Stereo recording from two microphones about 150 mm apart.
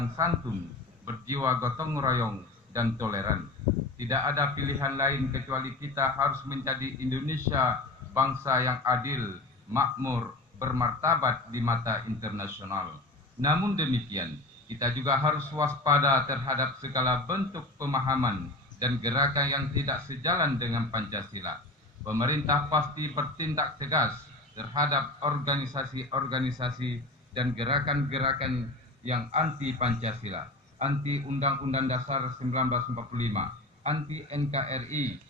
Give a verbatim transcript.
santun, berjiwa gotong royong, dan toleran. Tidak ada pilihan lain kecuali kita harus menjadi Indonesia bangsa yang adil, makmur, bermartabat di mata internasional. Namun demikian, kita juga harus waspada terhadap segala bentuk pemahaman dan gerakan yang tidak sejalan dengan Pancasila. Pemerintah pasti bertindak tegas terhadap organisasi-organisasi dan gerakan-gerakan yang anti Pancasila, anti Undang-Undang Dasar seribu sembilan ratus empat puluh lima, anti N K R I,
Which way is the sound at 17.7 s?
25° right (ahead or behind).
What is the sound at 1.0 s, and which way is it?
A man's voice, 20° right (ahead or behind).